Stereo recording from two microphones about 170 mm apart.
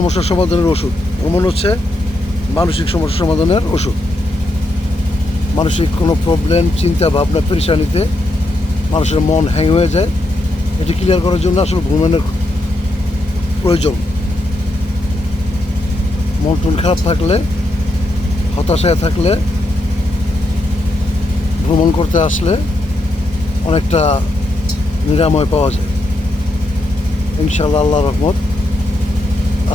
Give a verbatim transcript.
সমস্যা সমাধানের ওষুধ ভ্রমণ হচ্ছে মানসিক সমস্যা সমাধানের ওষুধ। মানসিক কোনো প্রবলেম, চিন্তা ভাবনা, পেরেশানিতে মানুষের মন হ্যাং হয়ে যায়, এটি ক্লিয়ার করার জন্য আসলে ভ্রমণের প্রয়োজন। মন টন খারাপ থাকলে, হতাশায় থাকলে ভ্রমণ করতে আসলে অনেকটা নিরাময় পাওয়া যায় ইনশাআল্লাহ, আল্লাহর রহমত।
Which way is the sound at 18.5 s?
40° left (ahead or behind).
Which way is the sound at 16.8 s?
35° left (ahead or behind).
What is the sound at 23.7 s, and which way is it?
Speech, 35° left (ahead or behind).